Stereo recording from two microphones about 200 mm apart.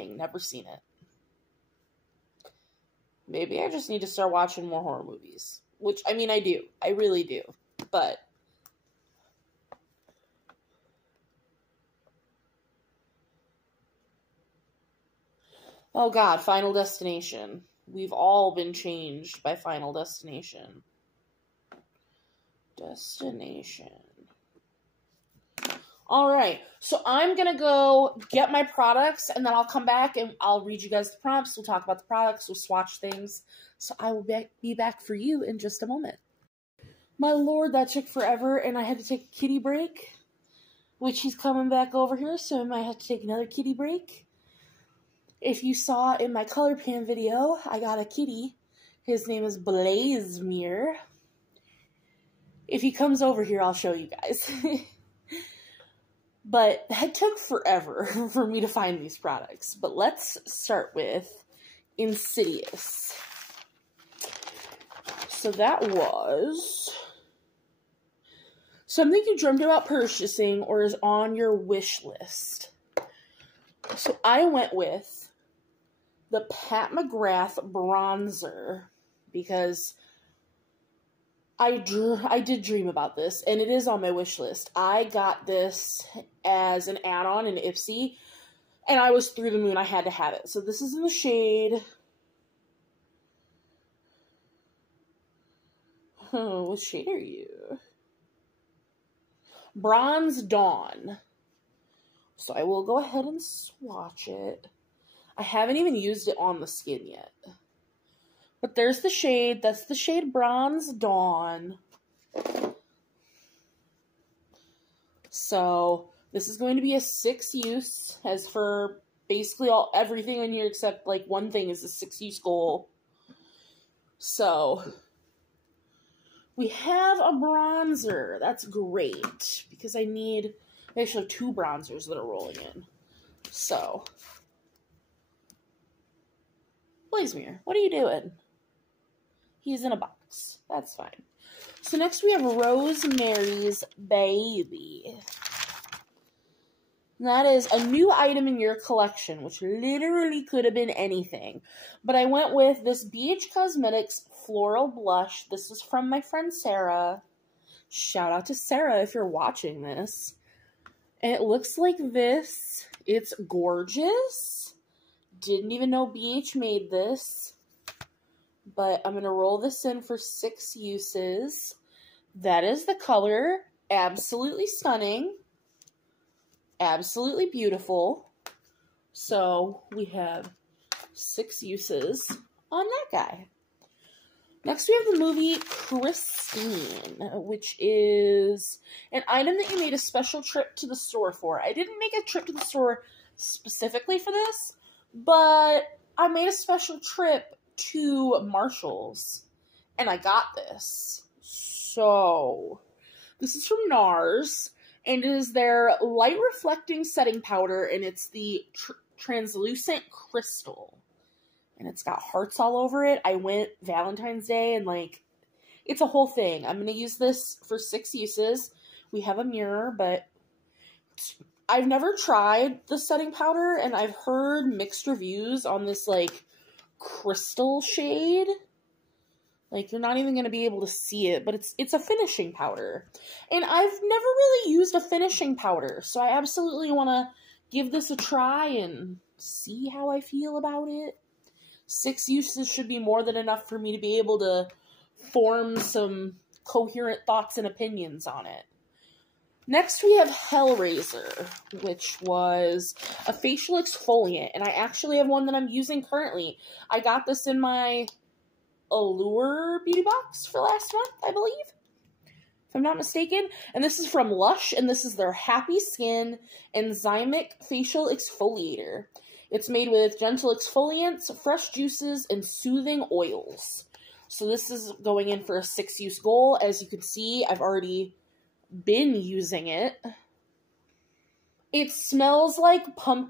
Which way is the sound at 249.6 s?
15° left (ahead or behind).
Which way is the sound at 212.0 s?
10° left (ahead or behind).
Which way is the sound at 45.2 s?
10° left (ahead or behind).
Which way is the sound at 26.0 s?
15° left (ahead or behind).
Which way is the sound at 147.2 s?
15° left (ahead or behind).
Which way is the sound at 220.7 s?
15° left (ahead or behind).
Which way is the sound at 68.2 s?
20° left (ahead or behind).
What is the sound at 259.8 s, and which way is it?
Speech, 15° left (ahead or behind).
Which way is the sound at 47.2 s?
10° left (ahead or behind).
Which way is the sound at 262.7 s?
10° left (ahead or behind).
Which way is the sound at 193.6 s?
10° left (ahead or behind).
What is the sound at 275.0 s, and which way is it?
Speech, 10° left (ahead or behind).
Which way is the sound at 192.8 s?
20° left (ahead or behind).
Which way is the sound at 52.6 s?
5° left (ahead or behind).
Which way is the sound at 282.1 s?
10° left (ahead or behind).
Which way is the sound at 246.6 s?
15° left (ahead or behind).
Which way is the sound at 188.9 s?
10° left (ahead or behind).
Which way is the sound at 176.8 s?
15° left (ahead or behind).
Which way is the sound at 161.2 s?
10° left (ahead or behind).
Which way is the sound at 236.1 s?
20° left (ahead or behind).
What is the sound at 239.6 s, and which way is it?
A woman's voice, 15° left (ahead or behind).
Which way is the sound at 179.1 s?
30° left (ahead or behind).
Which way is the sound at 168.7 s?
15° left (ahead or behind).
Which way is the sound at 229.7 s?
20° left (ahead or behind).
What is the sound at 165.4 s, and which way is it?
Speech, 15° left (ahead or behind).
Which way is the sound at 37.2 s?
15° left (ahead or behind).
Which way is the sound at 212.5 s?
10° left (ahead or behind).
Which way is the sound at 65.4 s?
10° left (ahead or behind).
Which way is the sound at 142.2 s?
20° left (ahead or behind).